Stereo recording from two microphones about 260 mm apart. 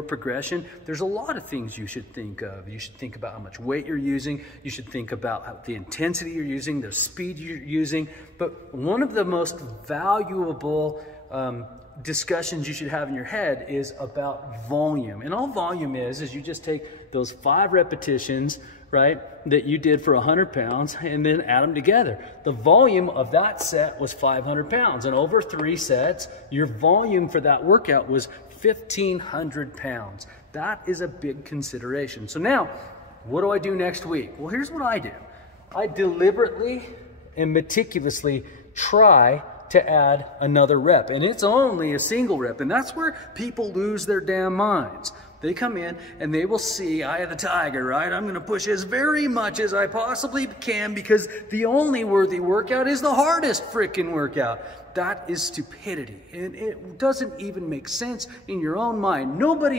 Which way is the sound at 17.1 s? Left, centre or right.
Left.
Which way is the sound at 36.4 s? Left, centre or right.
Left.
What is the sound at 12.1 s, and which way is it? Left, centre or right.
A man's voice, centre.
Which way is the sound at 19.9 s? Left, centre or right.
Left.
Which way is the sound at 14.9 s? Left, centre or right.
Centre.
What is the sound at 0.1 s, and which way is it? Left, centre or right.
A man's voice, centre.